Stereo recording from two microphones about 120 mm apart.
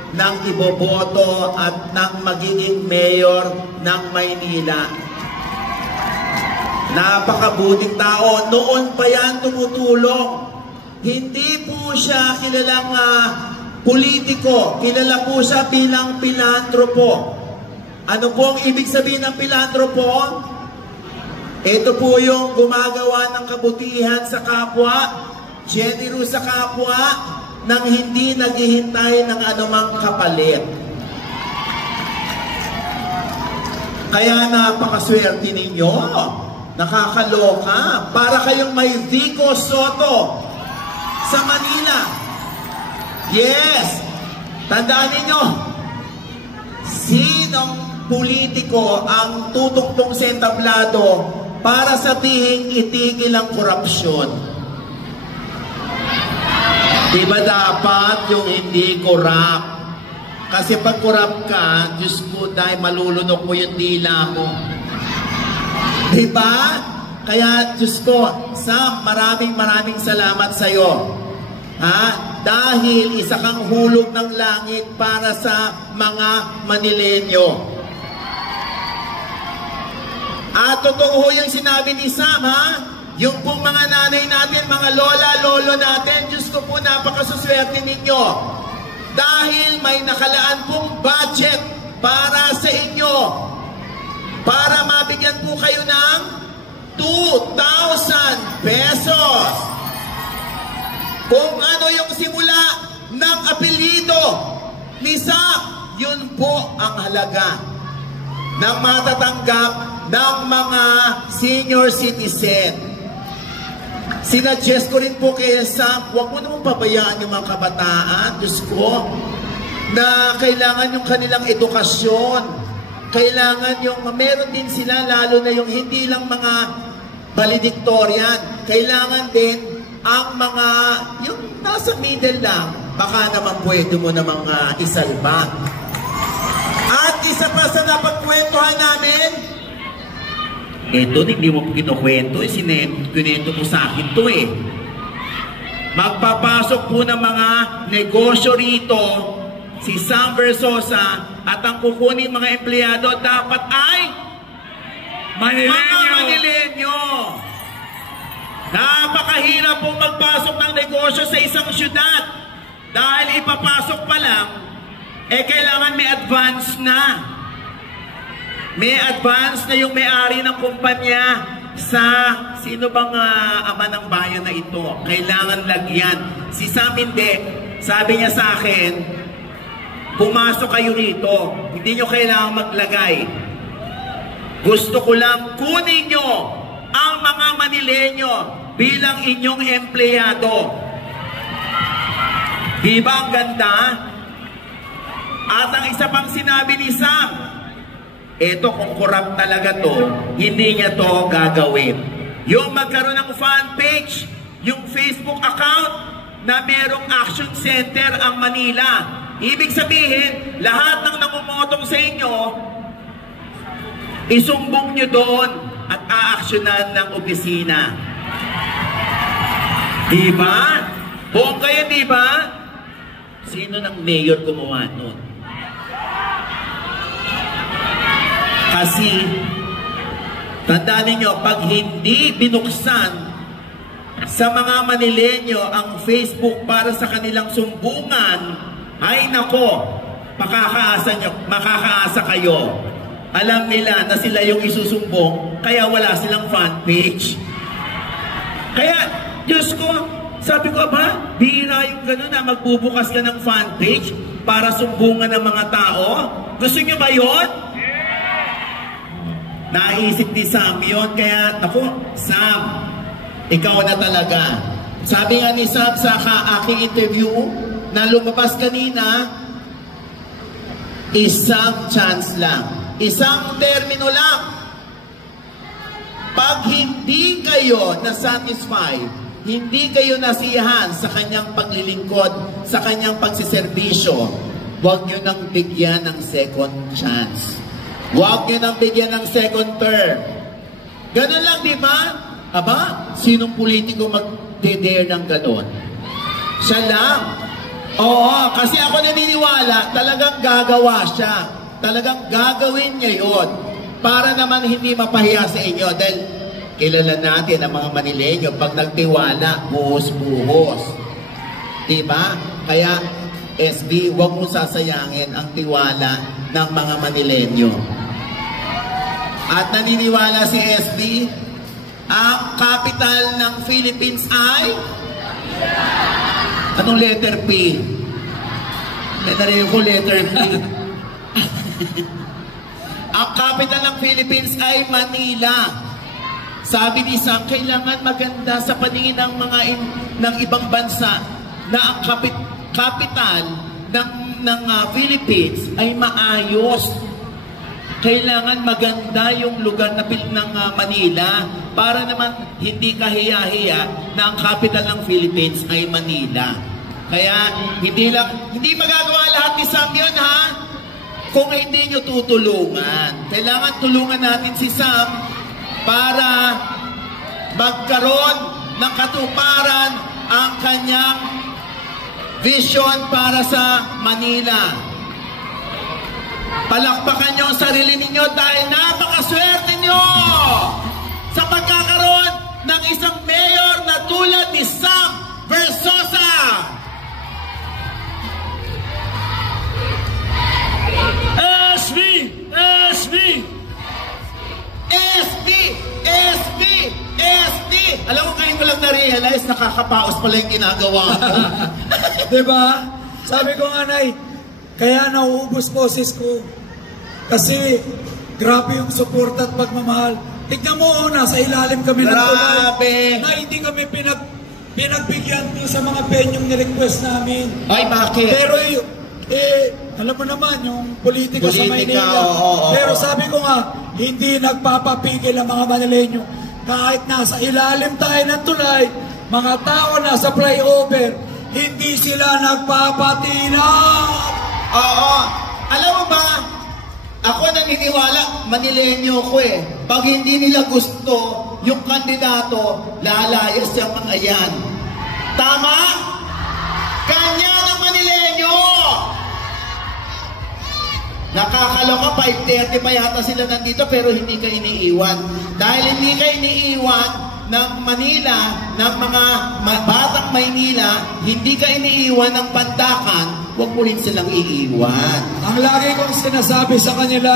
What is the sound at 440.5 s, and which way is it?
Music, 35° left (ahead or behind).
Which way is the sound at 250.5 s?
20° left (ahead or behind).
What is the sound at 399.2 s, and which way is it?
A man's voice, 35° left (ahead or behind).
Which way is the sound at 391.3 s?
30° left (ahead or behind).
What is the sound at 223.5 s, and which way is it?
A man's voice, 10° left (ahead or behind).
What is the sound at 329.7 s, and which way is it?
Speech, 30° left (ahead or behind).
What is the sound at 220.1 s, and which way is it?
A man's voice, 15° left (ahead or behind).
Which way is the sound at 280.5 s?
30° left (ahead or behind).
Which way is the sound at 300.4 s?
20° left (ahead or behind).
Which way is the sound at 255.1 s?
20° left (ahead or behind).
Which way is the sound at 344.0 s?
30° left (ahead or behind).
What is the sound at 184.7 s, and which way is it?
Speech, 5° left (ahead or behind).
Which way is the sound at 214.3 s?
15° left (ahead or behind).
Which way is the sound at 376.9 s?
35° left (ahead or behind).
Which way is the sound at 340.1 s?
30° left (ahead or behind).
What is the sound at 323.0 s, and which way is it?
A man's voice, 30° left (ahead or behind).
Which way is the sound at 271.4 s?
25° left (ahead or behind).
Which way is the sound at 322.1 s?
30° left (ahead or behind).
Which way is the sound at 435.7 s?
25° left (ahead or behind).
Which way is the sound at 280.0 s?
30° left (ahead or behind).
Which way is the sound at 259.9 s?
30° left (ahead or behind).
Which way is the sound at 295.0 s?
30° left (ahead or behind).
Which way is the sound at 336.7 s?
40° left (ahead or behind).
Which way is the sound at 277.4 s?
30° left (ahead or behind).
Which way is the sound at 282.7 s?
30° left (ahead or behind).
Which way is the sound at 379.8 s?
30° left (ahead or behind).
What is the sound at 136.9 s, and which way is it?
A man's voice, 25° left (ahead or behind).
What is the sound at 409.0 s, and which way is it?
Music, 45° left (ahead or behind).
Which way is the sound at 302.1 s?
40° left (ahead or behind).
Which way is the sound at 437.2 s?
35° left (ahead or behind).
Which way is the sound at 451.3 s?
30° left (ahead or behind).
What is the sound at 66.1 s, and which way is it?
Music, 25° left (ahead or behind).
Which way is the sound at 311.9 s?
35° left (ahead or behind).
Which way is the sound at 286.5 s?
30° left (ahead or behind).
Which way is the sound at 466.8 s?
40° left (ahead or behind).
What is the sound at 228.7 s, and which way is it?
Speech, 15° left (ahead or behind).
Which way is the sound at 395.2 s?
20° left (ahead or behind).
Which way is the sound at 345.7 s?
25° left (ahead or behind).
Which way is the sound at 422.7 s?
35° left (ahead or behind).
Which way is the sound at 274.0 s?
25° left (ahead or behind).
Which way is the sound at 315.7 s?
30° left (ahead or behind).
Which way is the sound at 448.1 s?
40° left (ahead or behind).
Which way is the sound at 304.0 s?
35° left (ahead or behind).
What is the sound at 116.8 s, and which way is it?
A man's voice, 25° left (ahead or behind).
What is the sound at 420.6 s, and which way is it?
Speech, 30° left (ahead or behind).